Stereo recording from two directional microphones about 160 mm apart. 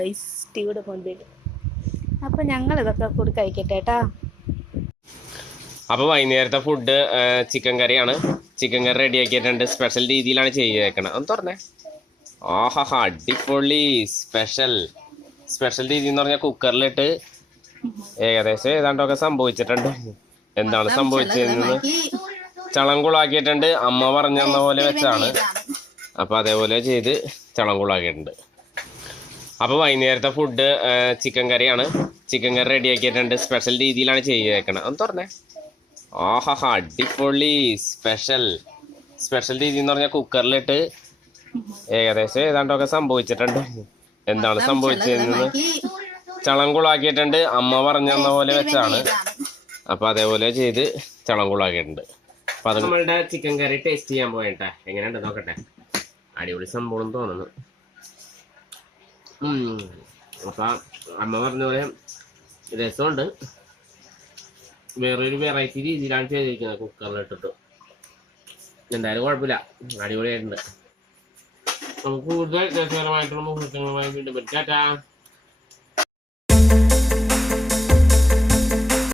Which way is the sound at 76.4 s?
Centre (ahead or behind).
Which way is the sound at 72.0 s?
30° right (ahead or behind).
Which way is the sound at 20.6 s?
Centre (ahead or behind).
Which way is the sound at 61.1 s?
25° right (ahead or behind).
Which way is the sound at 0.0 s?
5° right (ahead or behind).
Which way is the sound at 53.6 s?
30° right (ahead or behind).